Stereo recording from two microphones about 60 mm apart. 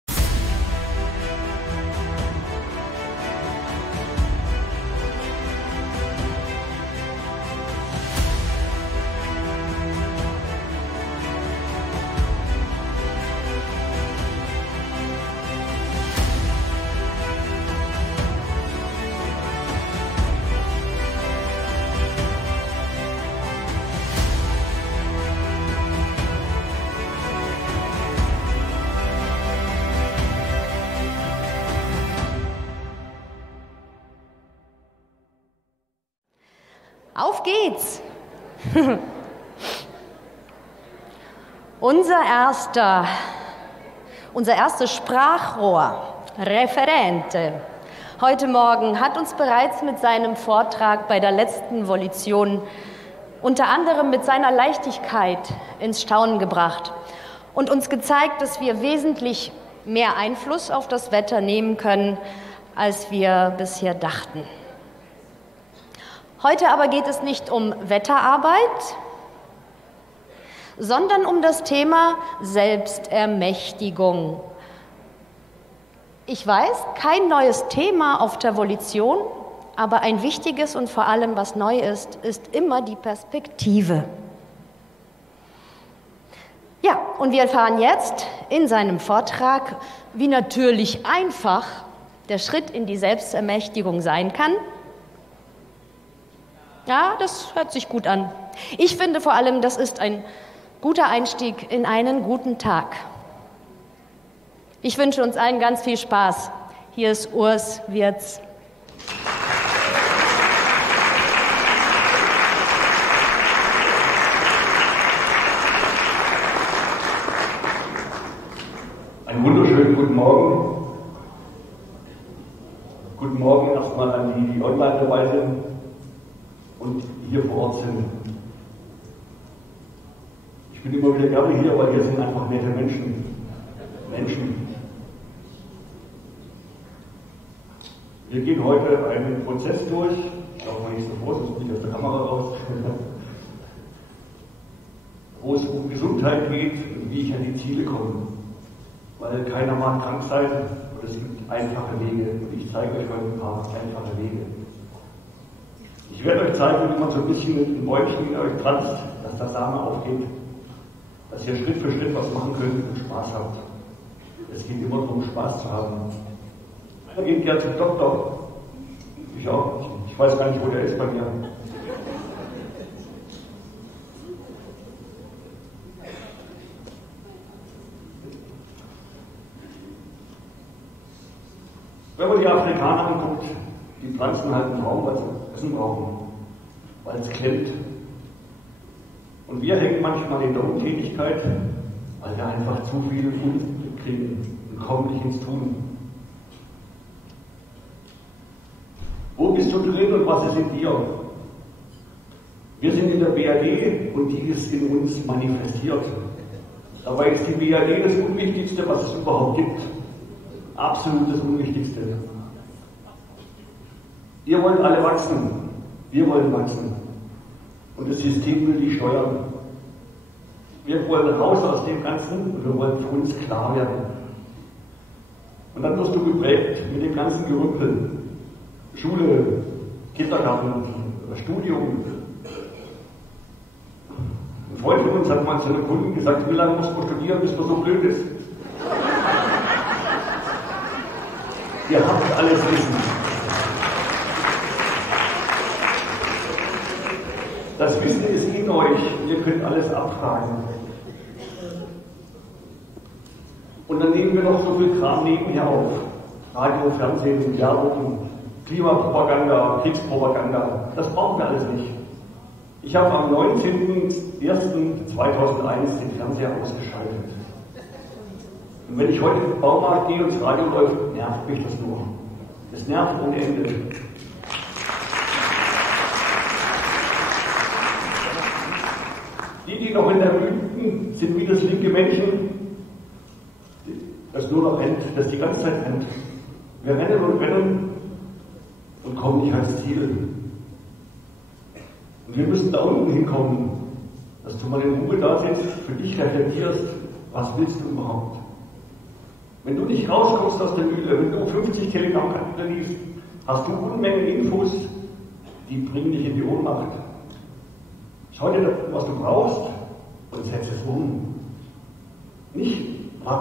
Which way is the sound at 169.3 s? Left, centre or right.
Left.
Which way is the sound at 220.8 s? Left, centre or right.
Left.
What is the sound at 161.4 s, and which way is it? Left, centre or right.
A man's voice, left.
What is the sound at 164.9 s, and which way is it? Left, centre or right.
A man's voice, left.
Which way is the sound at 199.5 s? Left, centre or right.
Left.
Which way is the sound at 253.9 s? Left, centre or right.
Left.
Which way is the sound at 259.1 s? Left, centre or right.
Left.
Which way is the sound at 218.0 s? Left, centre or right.
Left.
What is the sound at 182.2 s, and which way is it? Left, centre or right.
A man's voice, left.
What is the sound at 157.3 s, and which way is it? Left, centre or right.
A man's voice, left.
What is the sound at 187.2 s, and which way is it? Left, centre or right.
A man's voice, left.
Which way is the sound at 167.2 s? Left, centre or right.
Left.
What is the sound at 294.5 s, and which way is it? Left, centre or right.
A man's voice, left.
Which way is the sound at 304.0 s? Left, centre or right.
Left.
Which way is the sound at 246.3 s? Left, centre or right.
Right.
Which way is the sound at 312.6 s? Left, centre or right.
Left.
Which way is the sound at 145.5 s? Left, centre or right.
Left.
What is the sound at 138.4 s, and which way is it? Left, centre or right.
A man's voice, left.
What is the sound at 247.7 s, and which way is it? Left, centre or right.
A man's voice, left.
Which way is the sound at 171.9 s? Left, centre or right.
Right.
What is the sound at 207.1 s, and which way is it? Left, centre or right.
A man's voice, left.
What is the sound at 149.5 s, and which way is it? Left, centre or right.
A man's voice, left.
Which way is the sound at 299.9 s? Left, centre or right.
Left.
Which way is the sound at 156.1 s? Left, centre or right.
Left.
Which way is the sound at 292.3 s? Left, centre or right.
Left.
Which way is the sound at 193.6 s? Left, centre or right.
Left.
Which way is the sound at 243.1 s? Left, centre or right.
Right.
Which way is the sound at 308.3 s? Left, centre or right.
Left.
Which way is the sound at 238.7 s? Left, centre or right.
Right.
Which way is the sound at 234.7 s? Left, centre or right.
Left.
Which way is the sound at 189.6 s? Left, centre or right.
Left.